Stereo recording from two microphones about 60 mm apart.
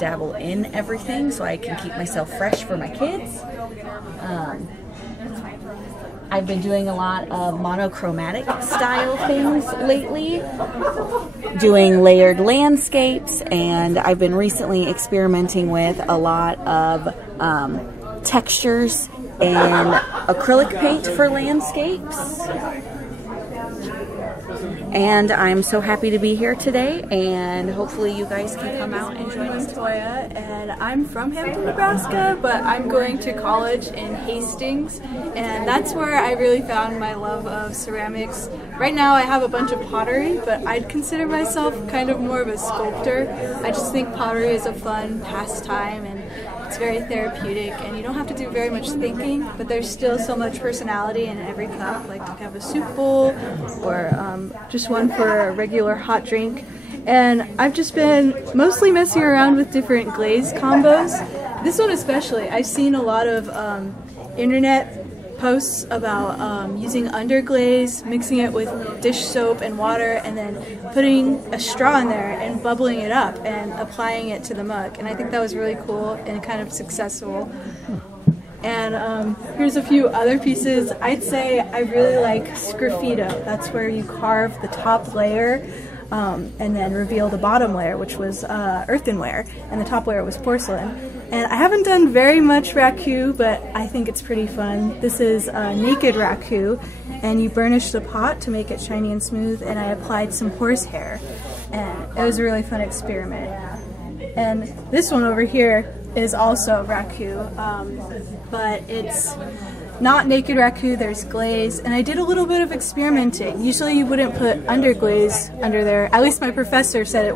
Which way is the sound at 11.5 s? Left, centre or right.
Right.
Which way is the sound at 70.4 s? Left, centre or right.
Centre.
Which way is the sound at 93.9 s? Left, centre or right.
Left.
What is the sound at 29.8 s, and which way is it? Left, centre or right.
A woman's voice, right.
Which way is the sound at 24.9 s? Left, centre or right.
Right.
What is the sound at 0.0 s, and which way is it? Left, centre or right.
A woman's voice, centre.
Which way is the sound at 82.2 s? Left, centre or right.
Left.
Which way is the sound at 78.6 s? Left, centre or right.
Centre.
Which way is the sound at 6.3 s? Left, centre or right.
Centre.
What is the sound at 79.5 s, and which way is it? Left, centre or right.
A woman's voice, centre.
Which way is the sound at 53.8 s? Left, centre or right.
Centre.